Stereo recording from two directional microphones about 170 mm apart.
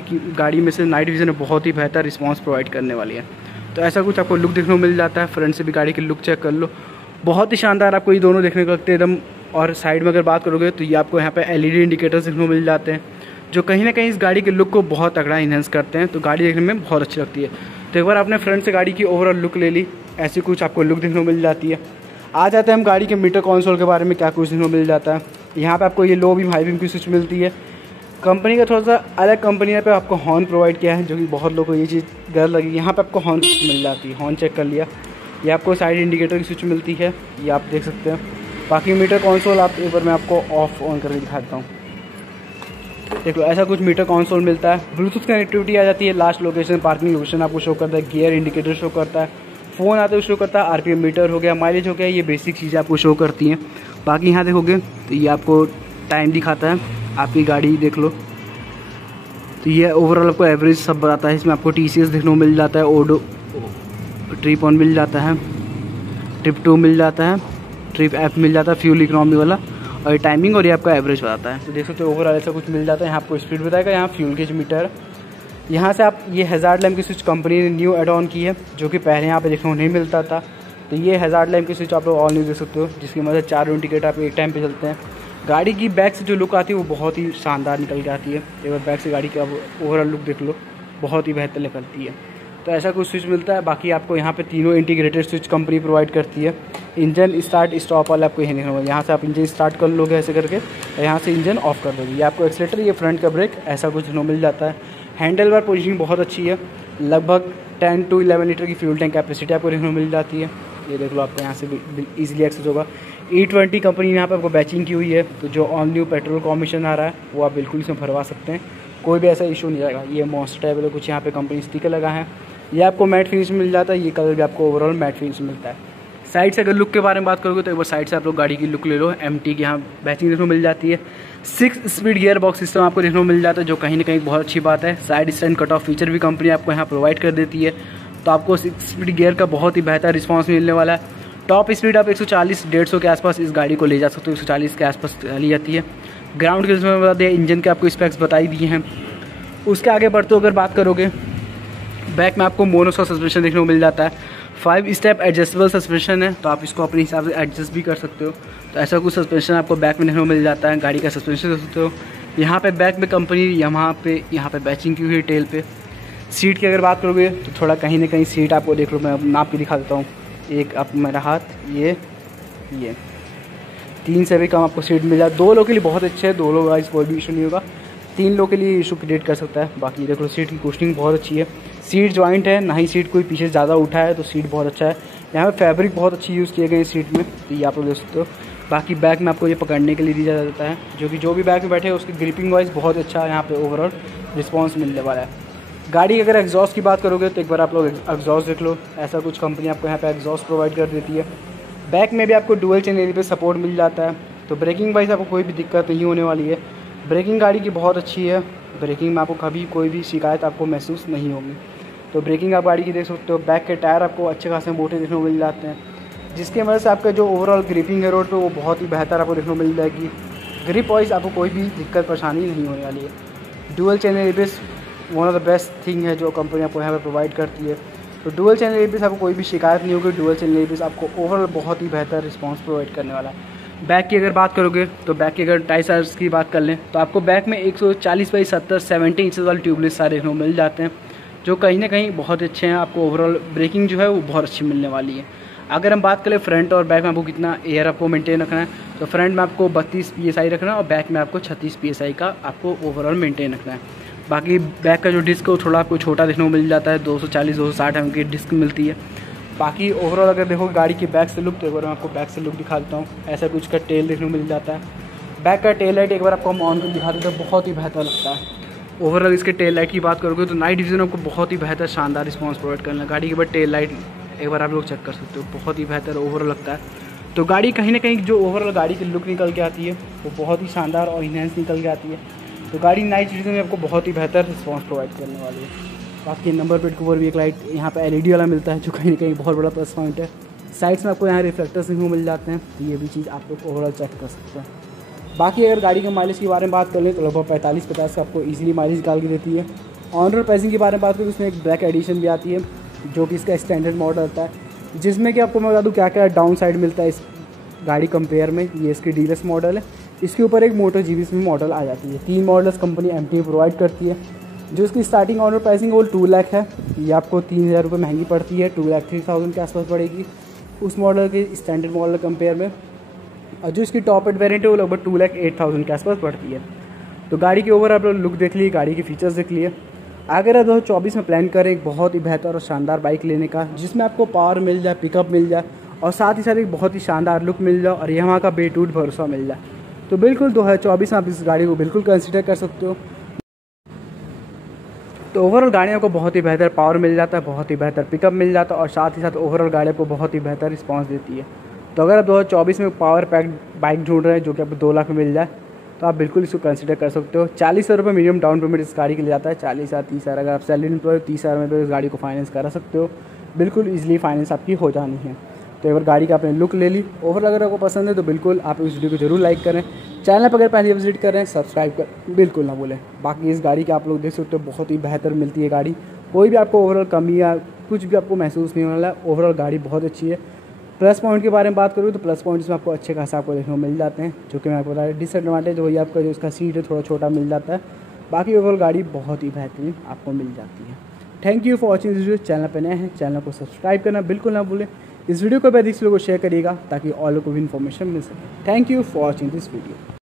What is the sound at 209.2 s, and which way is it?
Speech, 5° left (ahead or behind).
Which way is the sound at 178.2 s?
15° right (ahead or behind).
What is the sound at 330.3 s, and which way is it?
A man's voice, 15° right (ahead or behind).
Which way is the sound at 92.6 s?
10° right (ahead or behind).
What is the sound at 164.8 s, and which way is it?
Speech, 5° left (ahead or behind).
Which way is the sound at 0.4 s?
5° left (ahead or behind).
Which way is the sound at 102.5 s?
20° right (ahead or behind).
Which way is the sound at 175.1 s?
10° left (ahead or behind).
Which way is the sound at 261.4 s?
Centre (ahead or behind).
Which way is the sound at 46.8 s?
Centre (ahead or behind).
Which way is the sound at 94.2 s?
10° right (ahead or behind).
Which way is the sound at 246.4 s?
15° left (ahead or behind).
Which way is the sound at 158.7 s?
Centre (ahead or behind).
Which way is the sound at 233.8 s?
5° right (ahead or behind).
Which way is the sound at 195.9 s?
15° right (ahead or behind).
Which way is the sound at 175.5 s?
10° right (ahead or behind).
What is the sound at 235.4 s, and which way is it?
Speech, centre (ahead or behind).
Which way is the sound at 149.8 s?
5° right (ahead or behind).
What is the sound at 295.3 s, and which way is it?
Speech, 25° right (ahead or behind).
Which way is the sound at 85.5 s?
5° right (ahead or behind).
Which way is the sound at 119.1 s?
15° right (ahead or behind).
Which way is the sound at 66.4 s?
15° right (ahead or behind).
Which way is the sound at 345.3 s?
10° right (ahead or behind).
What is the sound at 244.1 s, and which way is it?
Speech, 15° left (ahead or behind).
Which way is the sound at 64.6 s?
15° right (ahead or behind).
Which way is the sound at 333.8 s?
35° right (ahead or behind).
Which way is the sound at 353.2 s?
5° right (ahead or behind).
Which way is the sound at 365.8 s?
15° right (ahead or behind).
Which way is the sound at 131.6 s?
Centre (ahead or behind).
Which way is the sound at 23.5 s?
20° right (ahead or behind).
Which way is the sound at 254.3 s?
10° right (ahead or behind).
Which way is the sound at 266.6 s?
30° right (ahead or behind).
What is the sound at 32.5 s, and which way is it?
Speech, 5° right (ahead or behind).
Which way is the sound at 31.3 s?
20° right (ahead or behind).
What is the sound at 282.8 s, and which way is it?
A man's voice, 5° left (ahead or behind).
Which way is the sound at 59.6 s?
15° right (ahead or behind).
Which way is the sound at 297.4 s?
45° right (ahead or behind).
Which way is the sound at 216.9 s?
15° left (ahead or behind).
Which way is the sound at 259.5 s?
10° right (ahead or behind).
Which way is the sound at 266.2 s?
Centre (ahead or behind).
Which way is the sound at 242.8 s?
15° left (ahead or behind).